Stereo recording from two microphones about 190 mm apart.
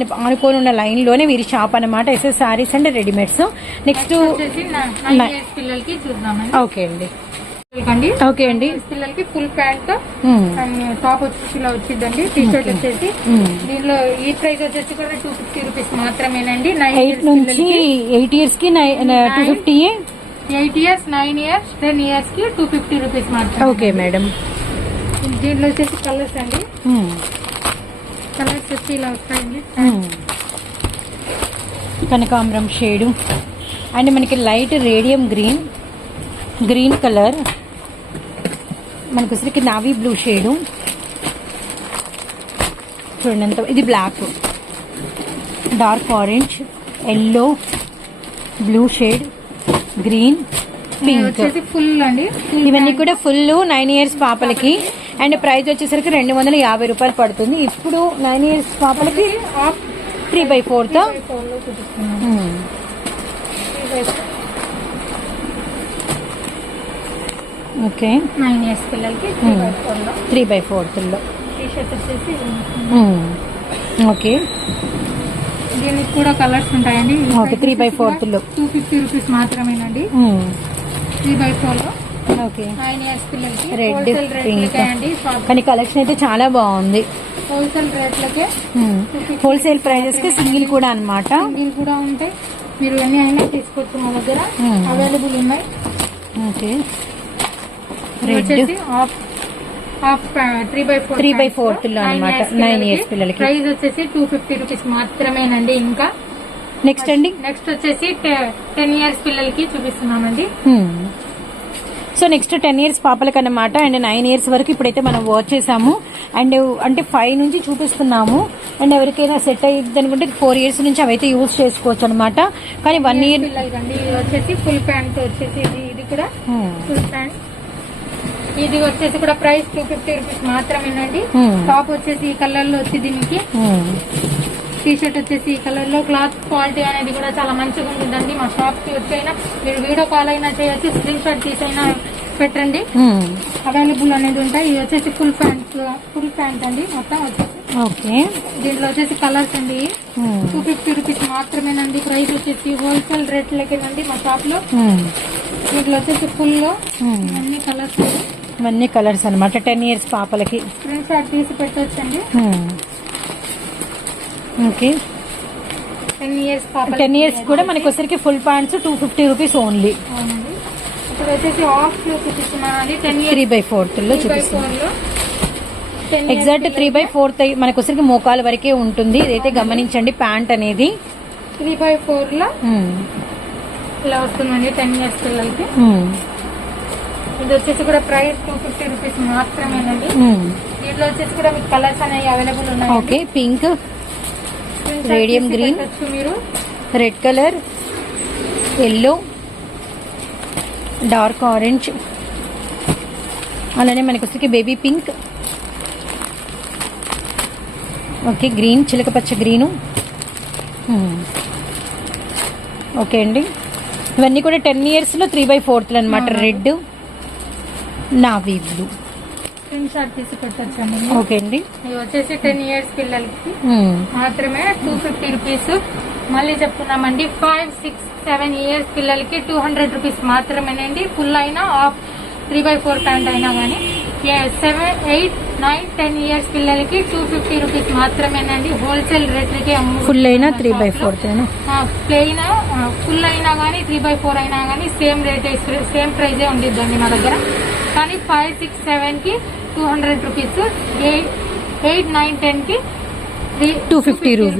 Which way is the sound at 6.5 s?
Centre (ahead or behind).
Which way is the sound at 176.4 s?
Centre (ahead or behind).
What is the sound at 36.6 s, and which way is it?
Speech, centre (ahead or behind).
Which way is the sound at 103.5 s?
10° right (ahead or behind).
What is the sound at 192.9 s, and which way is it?
Speech, centre (ahead or behind).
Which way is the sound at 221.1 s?
10° right (ahead or behind).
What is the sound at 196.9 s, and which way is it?
Speech, centre (ahead or behind).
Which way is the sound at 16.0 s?
5° right (ahead or behind).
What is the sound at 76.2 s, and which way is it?
Speech, 5° right (ahead or behind).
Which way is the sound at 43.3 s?
5° right (ahead or behind).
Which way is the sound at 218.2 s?
Centre (ahead or behind).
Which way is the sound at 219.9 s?
35° right (ahead or behind).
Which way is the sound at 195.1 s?
Centre (ahead or behind).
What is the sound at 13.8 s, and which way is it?
A woman's voice, 10° right (ahead or behind).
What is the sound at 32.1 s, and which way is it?
Speech, centre (ahead or behind).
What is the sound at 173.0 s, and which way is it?
A woman's voice, centre (ahead or behind).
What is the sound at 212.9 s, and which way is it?
A woman's voice, 5° left (ahead or behind).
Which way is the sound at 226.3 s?
Centre (ahead or behind).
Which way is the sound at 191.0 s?
10° right (ahead or behind).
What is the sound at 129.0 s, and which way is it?
Speech, 5° right (ahead or behind).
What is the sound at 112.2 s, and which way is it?
A woman's voice, 5° right (ahead or behind).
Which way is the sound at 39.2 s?
15° right (ahead or behind).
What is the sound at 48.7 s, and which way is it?
A woman's voice, 10° left (ahead or behind).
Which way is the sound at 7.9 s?
5° left (ahead or behind).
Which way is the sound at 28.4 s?
Centre (ahead or behind).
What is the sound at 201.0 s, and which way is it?
Speech, 5° left (ahead or behind).